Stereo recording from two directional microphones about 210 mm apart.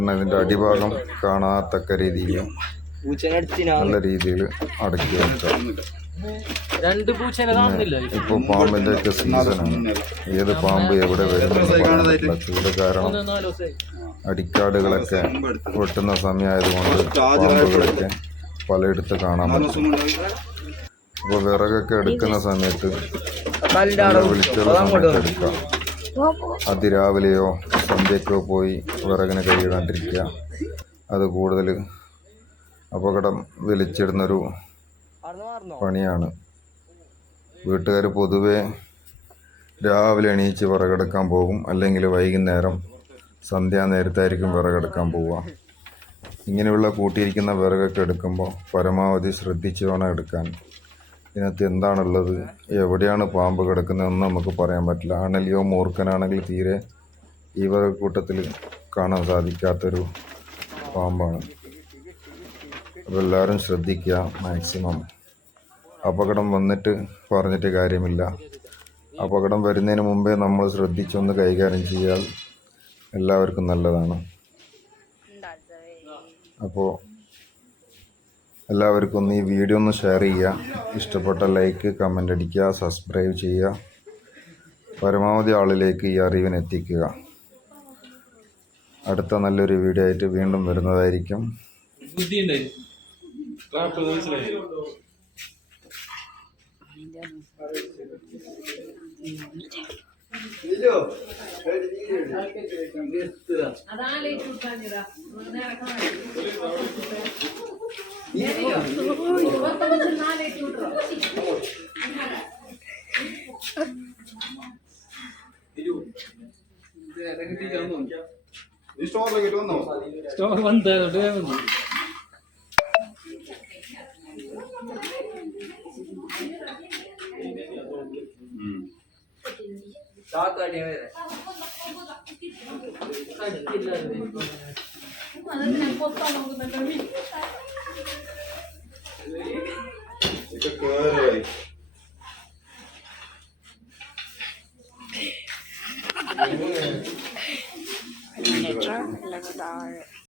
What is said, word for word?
ഇതിൻ്റെ അടിഭാഗം കാണാത്തക്ക രീതിയിൽ നല്ല രീതിയിൽ അടക്കി വെക്കാം. ഇപ്പോൾ പാമ്പിൻ്റെ ഒക്കെ സീസണാണ്. ഏത് പാമ്പ് എവിടെ വരുമെന്ന് ചൂട് കാരണം അടിക്കാടുകളൊക്കെ വെട്ടുന്ന സമയമായതുകൊണ്ട് പാമ്പുകളൊക്കെ പലയിടത്ത് കാണാൻ പറ്റും. അപ്പോൾ വിറകൊക്കെ എടുക്കുന്ന സമയത്ത് വിളിച്ചുള്ള സമയത്ത് എടുക്കാം. അതിരാവിലെയോ സന്ധ്യക്കോ പോയി വിറകിന് കൈയിടാണ്ടിരിക്കുക. അത് കൂടുതൽ അപകടം വലിച്ചിടുന്നൊരു പണിയാണ്. വീട്ടുകാർ പൊതുവെ രാവിലെ എണീച്ച് വിറകെടുക്കാൻ പോകും, അല്ലെങ്കിൽ വൈകുന്നേരം സന്ധ്യാനേരത്തായിരിക്കും വിറകെടുക്കാൻ പോവുക. ഇങ്ങനെയുള്ള കൂട്ടിയിരിക്കുന്ന വിറകൊക്കെ എടുക്കുമ്പോൾ പരമാവധി ശ്രദ്ധിച്ച് വേണം എടുക്കാൻ. ഇതിനകത്ത് എന്താണുള്ളത്, എവിടെയാണ് പാമ്പ് കിടക്കുന്നതെന്ന് നമുക്ക് പറയാൻ പറ്റില്ല. അണലിയോ മൂർഖനാണെങ്കിൽ തീരെ ഈ വിറക് കൂട്ടത്തിൽ കാണാൻ സാധിക്കാത്തൊരു പാമ്പാണ്. അപ്പോൾ എല്ലാവരും ശ്രദ്ധിക്കുക മാക്സിമം. അപകടം വന്നിട്ട് പറഞ്ഞിട്ട് കാര്യമില്ല. അപകടം വരുന്നതിന് മുമ്പേ നമ്മൾ ശ്രദ്ധിച്ചൊന്ന് കൈകാര്യം ചെയ്യാൻ എല്ലാവർക്കും നല്ലതാണ്. അപ്പോൾ എല്ലാവർക്കും ഒന്ന് ഈ വീഡിയോ ഒന്ന് ഷെയർ ചെയ്യുക. ഇഷ്ടപ്പെട്ട ലൈക്ക്, കമൻ്റ് അടിക്കുക, സബ്സ്ക്രൈബ് ചെയ്യുക. പരമാവധി ആളിലേക്ക് ഈ അറിവിനെത്തിക്കുക. അടുത്ത നല്ലൊരു വീഡിയോ ആയിട്ട് വീണ്ടും വരുന്നതായിരിക്കും. സ്റ്റോർ വന്ന് Try, let it die.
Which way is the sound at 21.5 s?
15° left (ahead or behind).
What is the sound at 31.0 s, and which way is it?
Speech, 15° left (ahead or behind).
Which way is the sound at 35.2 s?
10° right (ahead or behind).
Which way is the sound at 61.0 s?
15° left (ahead or behind).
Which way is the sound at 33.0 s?
15° left (ahead or behind).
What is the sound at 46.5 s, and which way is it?
Speech, 10° left (ahead or behind).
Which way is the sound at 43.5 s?
10° left (ahead or behind).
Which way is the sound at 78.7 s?
10° left (ahead or behind).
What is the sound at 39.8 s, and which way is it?
Speech, 15° left (ahead or behind).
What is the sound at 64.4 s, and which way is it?
Speech, 15° left (ahead or behind).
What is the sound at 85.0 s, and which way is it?
Speech, 10° left (ahead or behind).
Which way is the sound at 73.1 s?
10° left (ahead or behind).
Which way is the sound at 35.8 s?
15° left (ahead or behind).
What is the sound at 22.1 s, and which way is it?
Speech, 5° left (ahead or behind).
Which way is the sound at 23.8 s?
Centre (ahead or behind).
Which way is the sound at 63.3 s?
10° left (ahead or behind).